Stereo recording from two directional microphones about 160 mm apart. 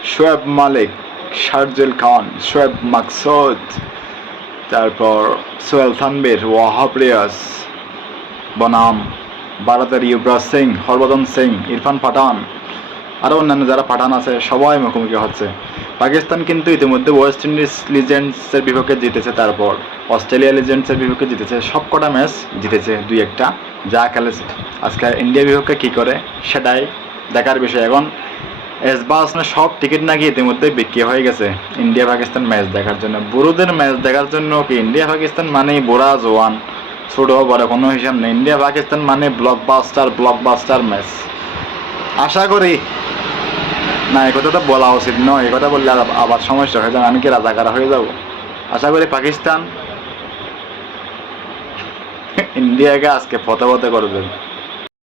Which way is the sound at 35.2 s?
10° right (ahead or behind).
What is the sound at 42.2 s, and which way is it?
A man's voice, 10° right (ahead or behind).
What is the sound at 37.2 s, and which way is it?
A man's voice, 15° right (ahead or behind).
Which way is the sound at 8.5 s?
20° right (ahead or behind).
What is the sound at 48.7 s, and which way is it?
A man's voice, 10° right (ahead or behind).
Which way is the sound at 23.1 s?
10° right (ahead or behind).